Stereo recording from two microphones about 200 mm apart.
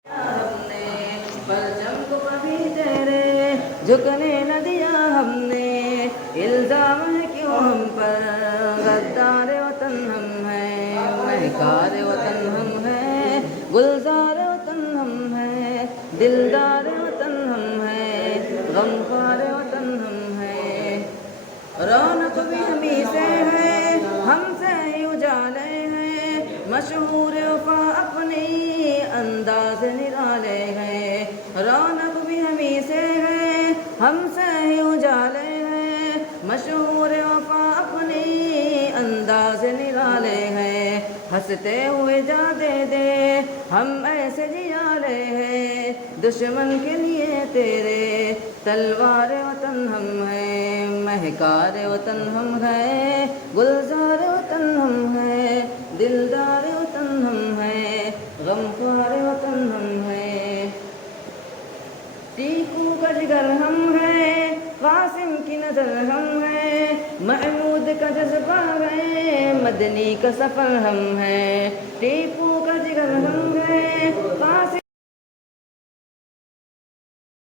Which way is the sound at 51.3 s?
55° left (ahead or behind).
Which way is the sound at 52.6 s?
45° left (ahead or behind).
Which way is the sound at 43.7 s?
45° left (ahead or behind).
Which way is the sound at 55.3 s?
45° left (ahead or behind).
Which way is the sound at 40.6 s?
50° left (ahead or behind).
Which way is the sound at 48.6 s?
50° left (ahead or behind).